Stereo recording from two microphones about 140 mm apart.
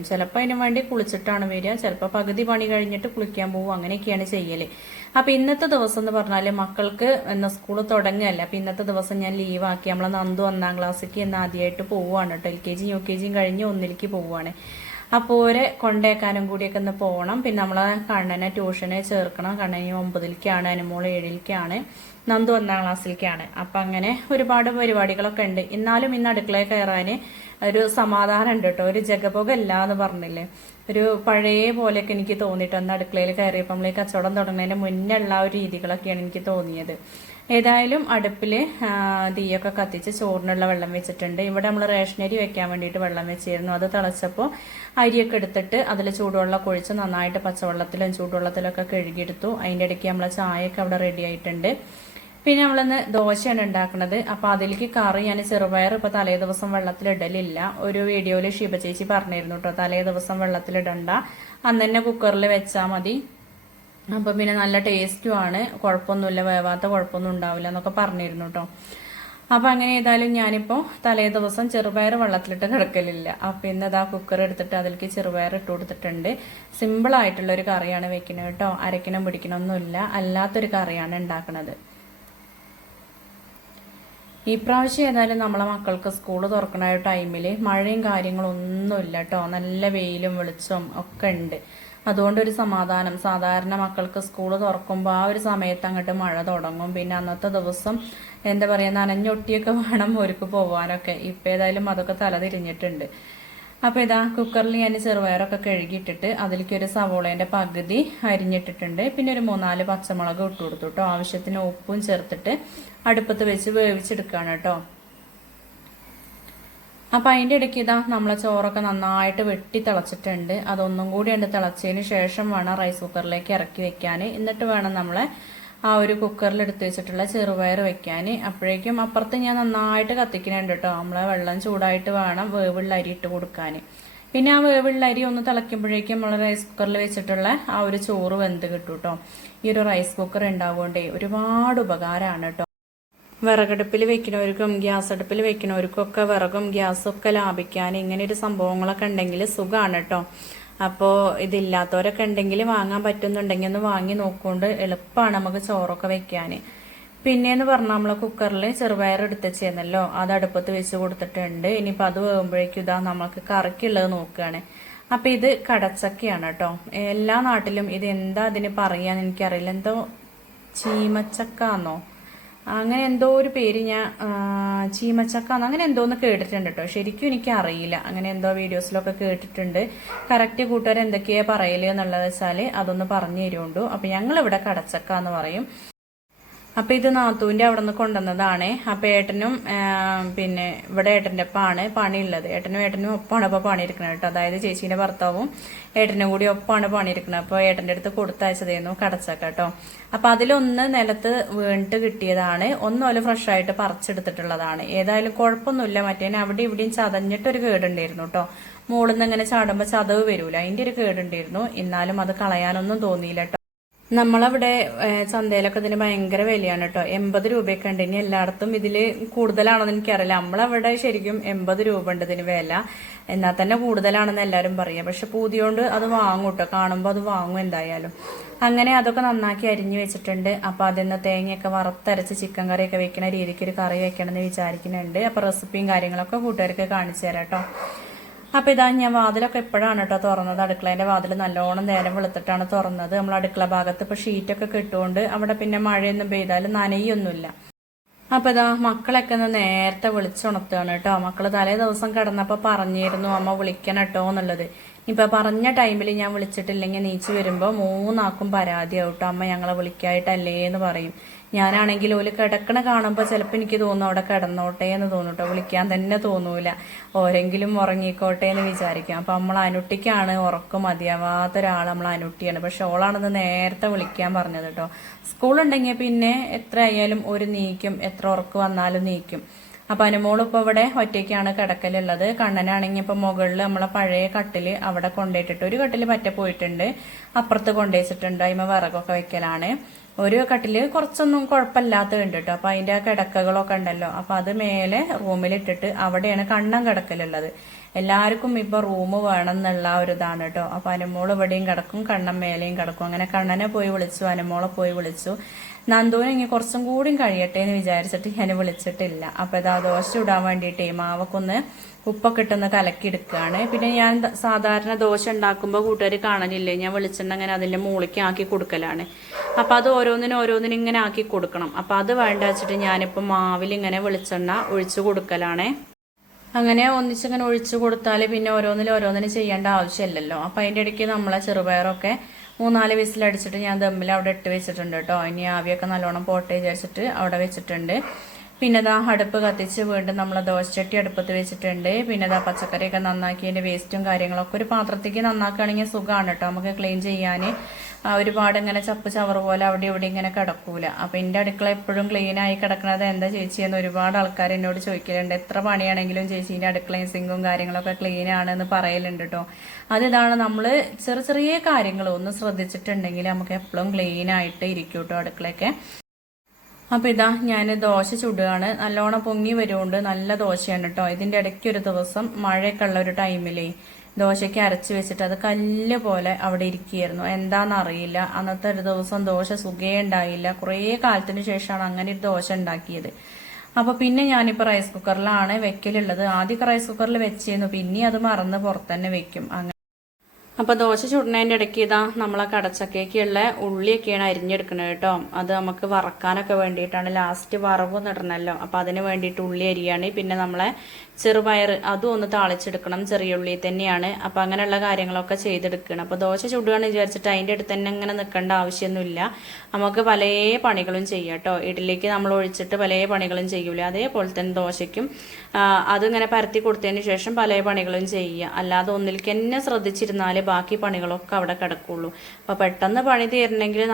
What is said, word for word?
ചിലപ്പോൾ അതിന് വേണ്ടി കുളിച്ചിട്ടാണ് വരിക, ചിലപ്പോൾ പകുതി പണി കഴിഞ്ഞിട്ട് കുളിക്കാൻ പോകും, അങ്ങനെയൊക്കെയാണ് ചെയ്യല്. അപ്പൊ ഇന്നത്തെ ദിവസം എന്ന് പറഞ്ഞാല് മക്കൾക്ക് എന്നാ സ്കൂള് തുടങ്ങുകയല്ലേ, അപ്പൊ ഇന്നത്തെ ദിവസം ഞാൻ ലീവാക്കി. നമ്മളെ നന്ദു ഒന്നാം ക്ലാസ്സിലേക്ക് ഇന്ന് ആദ്യമായിട്ട് പോവുകയാണ് കേട്ടോ. L K G U K ജിയും കഴിഞ്ഞ് ഒന്നിലേക്ക് പോവുകയാണ്. അപ്പോൾ ഓരെ കൊണ്ടേക്കാനും കൂടിയൊക്കെ ഒന്ന് പോകണം. പിന്നെ നമ്മളെ കണ്ണനെ ട്യൂഷനെ ചേർക്കണം. കണ്ണന് ഒമ്പതിലേക്കാണ്, അനുമോൾ ഏഴിലേക്കാണ്, നന്ദു ഒന്നാം ക്ലാസ്സിലേക്കാണ്. അപ്പൊ അങ്ങനെ ഒരുപാട് പരിപാടികളൊക്കെ ഉണ്ട്. എന്നാലും ഇന്ന് അടുക്കളയിൽ കയറാന് ഒരു സമാധാനം ഉണ്ട് കേട്ടോ. ഒരു ജഗപൊകല്ല എന്ന് പറഞ്ഞില്ലേ, ഒരു പഴയ പോലെയൊക്കെ എനിക്ക് തോന്നിയിട്ട് അന്ന് അടുക്കളയിൽ കയറിയപ്പോൾ നമ്മൾ ഈ കച്ചവടം തുടങ്ങുന്നതിന് മുന്നേ ഉള്ള ഒരു രീതികളൊക്കെയാണ് എനിക്ക് തോന്നിയത്. ഏതായാലും അടുപ്പില് തീയൊക്കെ കത്തിച്ച് ചോറിനുള്ള വെള്ളം വെച്ചിട്ടുണ്ട്. ഇവിടെ നമ്മൾ റേഷനരി വെക്കാൻ വേണ്ടിയിട്ട് വെള്ളം വെച്ചിരുന്നു. അത് തിളച്ചപ്പോൾ അരിയൊക്കെ എടുത്തിട്ട് അതിൽ ചൂടുവെള്ളം ഒഴിച്ച് നന്നായിട്ട് പച്ചവെള്ളത്തിലും ചൂടുവെള്ളത്തിലൊക്കെ കഴുകിയെടുത്തു. അതിൻ്റെ ഇടയ്ക്ക് നമ്മളെ ചായയൊക്കെ അവിടെ റെഡി ആയിട്ടുണ്ട്. പിന്നെ നമ്മളിന്ന് ദോശയാണ് ഉണ്ടാക്കുന്നത്. അപ്പൊ അതിലേക്ക് കറി ഞാൻ ചെറുപയർ ഇപ്പൊ തലേ ദിവസം വെള്ളത്തിലിടലില്ല. ഒരു വീഡിയോയില് ഷിബ ചേച്ചി പറഞ്ഞിരുന്നു കേട്ടോ, തലേ ദിവസം വെള്ളത്തിലിടണ്ട, അന്ന് തന്നെ കുക്കറിൽ വെച്ചാൽ മതി, അപ്പൊ പിന്നെ നല്ല ടേസ്റ്റും ആണ്, കുഴപ്പമൊന്നുമില്ല, വേവാത്ത കുഴപ്പമൊന്നും ഉണ്ടാവില്ല എന്നൊക്കെ പറഞ്ഞിരുന്നു കേട്ടോ. അപ്പൊ അങ്ങനെ ഏതായാലും ഞാനിപ്പോ തലേ ദിവസം ചെറുപയർ വെള്ളത്തിലിട്ട് കിടക്കലില്ല. അപ്പൊ ഇന്ന് ഇതാ കുക്കർ എടുത്തിട്ട് അതിലേക്ക് ചെറുപയർ ഇട്ട് കൊടുത്തിട്ടുണ്ട്. സിമ്പിൾ ആയിട്ടുള്ള ഒരു കറിയാണ് വെക്കുന്നത് കേട്ടോ, അരക്കണം പിടിക്കണമൊന്നുമില്ല, അല്ലാത്തൊരു കറിയാണ് ഉണ്ടാക്കുന്നത്. ഈ പ്രാവശ്യം ഏതായാലും നമ്മളെ മക്കൾക്ക് സ്കൂൾ തുറക്കുന്ന ടൈമിൽ മഴയും കാര്യങ്ങളും ഒന്നുമില്ല കേട്ടോ, നല്ല വെയിലും വെളിച്ചവും ഒക്കെ ഉണ്ട്. അതുകൊണ്ടൊരു സമാധാനം. സാധാരണ മക്കൾക്ക് സ്കൂൾ തുറക്കുമ്പോൾ ആ ഒരു സമയത്ത് അങ്ങോട്ട് മഴ തുടങ്ങും. പിന്നെ അന്നത്തെ ദിവസം എന്താ പറയുക, നനഞ്ഞൊട്ടിയൊക്കെ വേണം ഒരുക്ക് പോവാനൊക്കെ. ഇപ്പം ഏതായാലും അതൊക്കെ തല തിരിഞ്ഞിട്ടുണ്ട്. അപ്പൊ ഇതാ കുക്കറിൽ ഞാൻ ചെറുപയറൊക്കെ കഴുകിയിട്ടിട്ട് അതിലേക്ക് ഒരു സവോളേന്റെ പകുതി അരിഞ്ഞിട്ടിട്ടുണ്ട്. പിന്നെ ഒരു മൂന്നാല് പച്ചമുളക് ഇട്ട് കൊടുത്തു കേട്ടോ. ആവശ്യത്തിന് ഉപ്പും ചേർത്തിട്ട് അടുപ്പത്ത് വെച്ച് വേവിച്ചെടുക്കുകയാണ് കേട്ടോ. അപ്പൊ അതിന്റെ ഇടയ്ക്ക് ഇതാ നമ്മളെ ചോറൊക്കെ നന്നായിട്ട് വെട്ടി തിളച്ചിട്ടുണ്ട്. അതൊന്നും കൂടി ഉണ്ട് തിളച്ചതിന് ശേഷം വേണം റൈസ് കുക്കറിലേക്ക് ഇറക്കി വെക്കാൻ. എന്നിട്ട് വേണം നമ്മളെ ആ ഒരു കുക്കറിൽ എടുത്ത് വെച്ചിട്ടുള്ള ചെറുപയർ വെക്കാൻ. അപ്പോഴേക്കും അപ്പുറത്ത് ഞാൻ നന്നായിട്ട് കത്തിക്കുന്നുണ്ട് കേട്ടോ. നമ്മളെ വെള്ളം ചൂടായിട്ട് വേണം വേവുള്ള അരി ഇട്ട് കൊടുക്കാൻ. പിന്നെ ആ വേവുള്ള അരി ഒന്ന് തിളയ്ക്കുമ്പോഴേക്കും നമ്മൾ റൈസ് കുക്കറിൽ വെച്ചിട്ടുള്ള ആ ഒരു ചോറ് വെന്ത് കിട്ടും കേട്ടോ. ഈ ഒരു റൈസ് കുക്കർ ഉണ്ടാവുകൊണ്ടേ ഒരുപാട് ഉപകാരമാണ് കേട്ടോ. വിറകടുപ്പിൽ വെക്കുന്നവർക്കും ഗ്യാസ് അടുപ്പിൽ വെക്കുന്നവർക്കും ഒക്കെ വിറകും ഗ്യാസും ഒക്കെ ലാഭിക്കാൻ ഇങ്ങനെ ഒരു സംഭവങ്ങളൊക്കെ ഉണ്ടെങ്കിൽ സുഖമാണ് കേട്ടോ. അപ്പോൾ ഇതില്ലാത്തവരൊക്കെ ഉണ്ടെങ്കിൽ വാങ്ങാൻ പറ്റുന്നുണ്ടെങ്കിൽ ഒന്ന് വാങ്ങി നോക്കുകൊണ്ട് എളുപ്പമാണ് നമുക്ക് ചോറൊക്കെ വെക്കാൻ. പിന്നെയെന്ന് പറഞ്ഞാൽ നമ്മൾ കുക്കറിൽ ചെറുപയർ എടുത്ത് വെച്ചേന്നല്ലോ, അത് അടുപ്പത്ത് വെച്ച് കൊടുത്തിട്ടുണ്ട്. ഇനിയിപ്പോൾ അത് വേകുമ്പോഴേക്കും ഇതാ നമുക്ക് കറിക്കുള്ളത് നോക്കുകയാണ്. അപ്പം ഇത് കടച്ചക്കയാണ് കേട്ടോ. എല്ലാ നാട്ടിലും ഇത് എന്താ അതിന് പറയാന്ന് എനിക്കറിയില്ല, എന്തോ ചീമച്ചക്കാന്നോ അങ്ങനെ എന്തോ ഒരു പേര്, ഞാൻ ചീമച്ചക്കാന്നോ അങ്ങനെ എന്തോന്ന് കേട്ടിട്ടുണ്ട് കേട്ടോ. ശരിക്കും എനിക്ക് അറിയില്ല, അങ്ങനെ എന്തോ വീഡിയോസിലൊക്കെ കേട്ടിട്ടുണ്ട്. കറക്റ്റ് കൂട്ടുകാർ എന്തൊക്കെയാ പറയല് എന്നുള്ളത് വെച്ചാല് അതൊന്ന് പറഞ്ഞു തരുമുണ്ടോ. അപ്പൊ ഞങ്ങളിവിടെ കടച്ചക്ക എന്ന് പറയും. അപ്പൊ ഇത് നാത്തൂന്റെ അവിടെ നിന്ന് കൊണ്ടുവന്നതാണ്. അപ്പൊ ഏട്ടനും പിന്നെ ഇവിടെ ഏട്ടന്റെ ഒപ്പമാണ് പണിയുള്ളത്. ഏട്ടനും ഏട്ടനും ഒപ്പമാണ് ഇപ്പൊ പണിയെടുക്കുന്നത് കേട്ടോ. അതായത് ചേച്ചീന്റെ ഭർത്താവും ഏട്ടനും കൂടി ഒപ്പമാണ് പണിയെടുക്കുന്നത്. അപ്പൊ ഏട്ടന്റെ അടുത്ത് കൊടുത്തയച്ചതായിരുന്നു കടച്ചക്ക കേട്ടോ. അപ്പൊ അതിലൊന്ന് നിലത്ത് വീണിട്ട് കിട്ടിയതാണ്, ഒന്നുപോലെ ഫ്രഷ് ആയിട്ട് പറിച്ചെടുത്തിട്ടുള്ളതാണ്. ഏതായാലും കുഴപ്പമൊന്നുമില്ല. മറ്റേ അവിടെ ഇവിടെയും ചതഞ്ഞിട്ടൊരു കേടുണ്ടായിരുന്നു കേട്ടോ. മുകളിൽ നിന്ന് ഇങ്ങനെ ചാടുമ്പോ ചതവ് വരൂല, അതിന്റെ ഒരു കേടുണ്ടായിരുന്നു. എന്നാലും അത് കളയാനൊന്നും തോന്നിയില്ല കേട്ടോ. നമ്മളവിടെ ചന്തയിലൊക്കെ ഇതിന് ഭയങ്കര വിലയാണ് കേട്ടോ. എൺപത് രൂപയൊക്കെ ഉണ്ട്. ഇനി എല്ലായിടത്തും ഇതില് കൂടുതലാണെന്ന് എനിക്കറിയില്ല. നമ്മളവിടെ ശരിക്കും എൺപത് രൂപ ഉണ്ട് ഇതിന് വില. എന്നാൽ തന്നെ കൂടുതലാണെന്ന് എല്ലാവരും പറയാം. പക്ഷെ പൂതിയോണ്ട് അത് വാങ്ങും കേട്ടോ, കാണുമ്പോൾ അത് വാങ്ങും എന്തായാലും. അങ്ങനെ അതൊക്കെ നന്നാക്കി അരിഞ്ഞു വെച്ചിട്ടുണ്ട്. അപ്പോൾ അതിൽ നിന്ന് തേങ്ങയൊക്കെ വറുത്തരച്ച് ചിക്കൻ കറിയൊക്കെ വെക്കുന്ന രീതിക്ക് ഒരു കറി വെക്കണമെന്ന് വിചാരിക്കുന്നുണ്ട്. അപ്പോൾ റെസിപ്പിയും കാര്യങ്ങളൊക്കെ കൂട്ടുകാർക്ക് കാണിച്ചു തരാം കേട്ടോ. അപ്പോൾ ഇതാ ഞാൻ വാതിലൊക്കെ എപ്പോഴാണ് കേട്ടോ തുറന്നത്. അടുക്കളേൻ്റെ വാതിൽ നല്ലോണം നേരം വെളുത്തിട്ടാണ് തുറന്നത്. നമ്മൾ അടുക്കള ഭാഗത്ത് ഇപ്പോൾ ഷീറ്റൊക്കെ കിട്ടുകൊണ്ട് അവിടെ പിന്നെ മഴയൊന്നും പെയ്താലും നനയൊന്നുമില്ല. അപ്പോൾ ഇതാ മക്കളൊക്കെ ഒന്ന് നേരത്തെ വിളിച്ചുണർത്തുകയാണ് കേട്ടോ. മക്കൾ തലേ ദിവസം കിടന്നപ്പോൾ പറഞ്ഞിരുന്നു അമ്മ വിളിക്കണം കേട്ടോ എന്നുള്ളത്. ഇപ്പം പറഞ്ഞ ടൈമിൽ ഞാൻ വിളിച്ചിട്ടില്ലെങ്കിൽ നീച്ച് വരുമ്പോൾ മൂന്നാക്കും പരാതിയാവും കേട്ടോ. അമ്മ ഞങ്ങളെ വിളിക്കായിട്ടല്ലേ എന്ന് പറയും. ഞാനാണെങ്കിൽ ഓല് കിടക്കണ കാണുമ്പോൾ ചിലപ്പോൾ എനിക്ക് തോന്നും അവിടെ കിടന്നോട്ടെ എന്ന് തോന്നും കേട്ടോ. വിളിക്കാൻ തന്നെ തോന്നൂല, ഓരെങ്കിലും ഉറങ്ങിക്കോട്ടെ എന്ന് വിചാരിക്കും. അപ്പം നമ്മൾ അനുട്ടിക്കാണ് ഉറക്കം മതിയാവാത്ത ഒരാൾ നമ്മൾ അനുട്ടിയാണ്. പക്ഷെ ഓളാണെന്ന് നേരത്തെ വിളിക്കാൻ പറഞ്ഞത് കേട്ടോ. സ്കൂളുണ്ടെങ്കിൽ പിന്നെ എത്ര ആയാലും ഒരു നീക്കും, എത്ര ഉറക്ക് വന്നാലും നീക്കും. അപ്പം അനുമോളിപ്പോൾ ഇവിടെ ഒറ്റയ്ക്കാണ് കിടക്കലുള്ളത്. കണ്ണനാണെങ്കിൽ ഇപ്പോൾ മുകളിൽ നമ്മളെ പഴയ കട്ടിൽ അവിടെ കൊണ്ടുപോയിട്ടിട്ട് ഒരു കട്ടിൽ പറ്റ പോയിട്ടുണ്ട്, അപ്പുറത്ത് കൊണ്ടുവച്ചിട്ടുണ്ട്. അതിന്മേൽ വിറകൊക്കെ വെക്കലാണ്. ഒരു കട്ടിൽ കുറച്ചൊന്നും കുഴപ്പമില്ലാത്തതുണ്ട് കേട്ടോ. അപ്പം അതിൻ്റെ ആ കിടക്കകളൊക്കെ ഉണ്ടല്ലോ, അപ്പം അത് മേലെ റൂമിലിട്ടിട്ട് അവിടെയാണ് കണ്ണൻ കിടക്കലുള്ളത്. എല്ലാവർക്കും ഇപ്പോൾ റൂം വേണം എന്നുള്ള ഒരു ഇതാണ് കേട്ടോ. അപ്പം അനുമോൾ ഇവിടെയും കിടക്കും, കണ്ണൻ മേലെയും കിടക്കും. അങ്ങനെ കണ്ണനെ പോയി വിളിച്ചു, അനുമോളെ പോയി വിളിച്ചു. നന്ദുവിനെ ഇനി കുറച്ചും കൂടി കഴിയട്ടെ എന്ന് വിചാരിച്ചിട്ട് ഞാൻ വിളിച്ചിട്ടില്ല. അപ്പം ഇതാ ദോശ ഇടാൻ വേണ്ടിയിട്ടേ മാവക്കൊന്ന് ഉപ്പൊക്കെ ഇട്ടൊന്ന് കലക്കി എടുക്കുകയാണ്. പിന്നെ ഞാൻ സാധാരണ ദോശ ഉണ്ടാക്കുമ്പോൾ കൂട്ടുകാർ കാണലില്ലേ, ഞാൻ വെളിച്ചെണ്ണ അങ്ങനെ അതിൻ്റെ മൂളിക്ക് ആക്കി കൊടുക്കലാണ്. അപ്പം അത് ഓരോന്നിനും ഓരോന്നിനും ഇങ്ങനെ ആക്കി കൊടുക്കണം. അപ്പം അത് വേണ്ട വെച്ചിട്ട് ഞാനിപ്പോൾ മാവിൽ ഇങ്ങനെ വെളിച്ചെണ്ണ ഒഴിച്ചു കൊടുക്കലാണേ. അങ്ങനെ ഒന്നിച്ചിങ്ങനെ ഒഴിച്ചു കൊടുത്താൽ പിന്നെ ഓരോന്നിലും ഓരോന്നിനും ചെയ്യേണ്ട ആവശ്യമില്ലല്ലോ. അപ്പം അതിൻ്റെ ഇടയ്ക്ക് നമ്മളെ ചെറുപയറൊക്കെ മൂന്നാല് വിസിലടിച്ചിട്ട് ഞാൻ ദമ്മിൽ അവിടെ ഇട്ട് വെച്ചിട്ടുണ്ട് കേട്ടോ. ഇനി ആവിയൊക്കെ നല്ലോണം പോട്ടെ വിചാരിച്ചിട്ട് അവിടെ വെച്ചിട്ടുണ്ട്. പിന്നെ ഇതാ അടുപ്പ് കത്തിച്ച് വീണ്ടും നമ്മൾ ദോശച്ചട്ടി അടുപ്പത്ത് വെച്ചിട്ടുണ്ട്. പിന്നെ ഇതാ പച്ചക്കറിയൊക്കെ നന്നാക്കി അതിൻ്റെ വേസ്റ്റും കാര്യങ്ങളൊക്കെ ഒരു പാത്രത്തേക്ക് നന്നാക്കുകയാണെങ്കിൽ സുഖമാണ് കേട്ടോ. നമുക്ക് ക്ലീൻ ചെയ്യാൻ ഒരുപാട് ഇങ്ങനെ ചപ്പ് ചവറ് പോലെ അവിടെ ഇവിടെ ഇങ്ങനെ കിടക്കൂല. അപ്പം എൻ്റെ അടുക്കള എപ്പോഴും ക്ലീനായി കിടക്കുന്നത് എന്താ ചേച്ചിയെന്ന് ഒരുപാട് ആൾക്കാർ എന്നോട് ചോദിക്കലുണ്ട്. എത്ര പണിയാണെങ്കിലും ചേച്ചീൻ്റെ അടുക്കളയും സിങ്കും കാര്യങ്ങളൊക്കെ ക്ലീനാണെന്ന് പറയലുണ്ട് കേട്ടോ. അതിതാണ് നമ്മൾ ചെറിയ ചെറിയ കാര്യങ്ങൾ ഒന്ന് ശ്രദ്ധിച്ചിട്ടുണ്ടെങ്കിൽ നമുക്ക് എപ്പോഴും ക്ലീനായിട്ട് ഇരിക്കും കേട്ടോ അടുക്കളയൊക്കെ. അപ്പം ഇതാ ഞാൻ ദോശ ചുടുകയാണ്. നല്ലോണം പൊങ്ങി വരുകൊണ്ട് നല്ല ദോശയാണ് കേട്ടോ. ഇതിൻ്റെ ഇടയ്ക്ക് ഒരു ദിവസം മഴയൊക്കെ ഉള്ള ഒരു ടൈമിലേ ദോശയ്ക്ക് അരച്ച് വെച്ചിട്ട് അത് കല്ല് പോലെ അവിടെ ഇരിക്കുകയായിരുന്നു. എന്താണെന്നറിയില്ല. അന്നത്തെ ഒരു ദിവസം ദോശ സുഖേ ഉണ്ടായില്ല. കുറേ കാലത്തിന് ശേഷമാണ് അങ്ങനെ ഒരു ദോശ ഉണ്ടാക്കിയത്. അപ്പോൾ പിന്നെ ഞാനിപ്പോൾ റൈസ് കുക്കറിലാണ് വെക്കലുള്ളത്. ആദ്യമൊക്കെ റൈസ് കുക്കറിൽ വെച്ചിരുന്നു, പിന്നെ അത് മറന്ന് പുറത്ത് തന്നെ വെക്കും. അങ്ങനെ അപ്പോൾ ദോശ ചുടുന്നതിൻ്റെ ഇടയ്ക്ക് ഇതാ നമ്മളെ കടച്ചക്കയ്ക്കുള്ള ഉള്ളിയൊക്കെയാണ് അരിഞ്ഞെടുക്കുന്നത് കേട്ടോ. അത് നമുക്ക് വറക്കാനൊക്കെ വേണ്ടിയിട്ടാണ്. ലാസ്റ്റ് വറവ് നടണമല്ലോ, അപ്പോൾ അതിന് വേണ്ടിയിട്ട് ഉള്ളി അരിയാണ്. പിന്നെ നമ്മളെ ചെറുപയർ അതും ഒന്ന് താളിച്ചെടുക്കണം, ചെറിയ ഉള്ളി തന്നെയാണ്. അപ്പോൾ അങ്ങനെയുള്ള കാര്യങ്ങളൊക്കെ ചെയ്തെടുക്കണം. അപ്പോൾ ദോശ ചുടുകയാണെന്ന് വിചാരിച്ചിട്ട് അതിൻ്റെ അടുത്ത് തന്നെ ഇങ്ങനെ നിൽക്കേണ്ട ആവശ്യമൊന്നുമില്ല. നമുക്ക് പല പണികളും ചെയ്യാം കേട്ടോ. ഇഡ്ഡലിക്ക് നമ്മൾ ഒഴിച്ചിട്ട് പല പണികളും ചെയ്യൂല, അതേപോലെ തന്നെ ദോശയ്ക്കും അതിങ്ങനെ പരത്തി കൊടുത്തതിന് ശേഷം പല പണികളും ചെയ്യുക. അല്ലാതെ ഒന്നിലേക്ക് തന്നെ ശ്രദ്ധിച്ചിരുന്നാൽ ബാക്കി പണികളൊക്കെ അവിടെ കിടക്കുള്ളൂ. അപ്പോൾ പെട്ടെന്ന് പണി തീരണമെങ്കിൽ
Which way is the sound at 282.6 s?
20° right (ahead or behind).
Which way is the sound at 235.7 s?
20° right (ahead or behind).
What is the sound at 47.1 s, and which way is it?
A woman's voice, 25° right (ahead or behind).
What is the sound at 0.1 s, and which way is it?
A woman's voice, 20° right (ahead or behind).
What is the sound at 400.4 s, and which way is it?
A woman's voice, 5° right (ahead or behind).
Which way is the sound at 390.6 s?
10° right (ahead or behind).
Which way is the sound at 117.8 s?
25° right (ahead or behind).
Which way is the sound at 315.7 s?
5° left (ahead or behind).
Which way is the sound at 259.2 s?
20° right (ahead or behind).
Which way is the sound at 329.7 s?
10° right (ahead or behind).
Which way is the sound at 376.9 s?
15° right (ahead or behind).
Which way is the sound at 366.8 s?
15° right (ahead or behind).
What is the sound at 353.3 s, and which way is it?
Speech, 15° right (ahead or behind).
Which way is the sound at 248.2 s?
20° right (ahead or behind).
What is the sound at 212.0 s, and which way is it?
A woman's voice, 20° right (ahead or behind).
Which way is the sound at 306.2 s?
20° right (ahead or behind).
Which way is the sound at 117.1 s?
30° right (ahead or behind).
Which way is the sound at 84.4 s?
25° right (ahead or behind).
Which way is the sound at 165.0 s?
20° right (ahead or behind).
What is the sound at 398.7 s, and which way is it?
A woman's voice, 5° right (ahead or behind).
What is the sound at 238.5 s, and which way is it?
A woman's voice, 20° right (ahead or behind).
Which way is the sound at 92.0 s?
25° right (ahead or behind).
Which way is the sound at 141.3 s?
30° right (ahead or behind).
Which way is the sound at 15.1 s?
25° right (ahead or behind).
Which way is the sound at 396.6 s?
45° right (ahead or behind).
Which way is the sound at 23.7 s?
30° right (ahead or behind).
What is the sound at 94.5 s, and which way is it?
A woman's voice, 25° right (ahead or behind).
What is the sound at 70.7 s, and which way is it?
A woman's voice, 25° right (ahead or behind).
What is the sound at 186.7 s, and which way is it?
A woman's voice, 15° right (ahead or behind).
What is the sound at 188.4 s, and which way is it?
A woman's voice, 15° right (ahead or behind).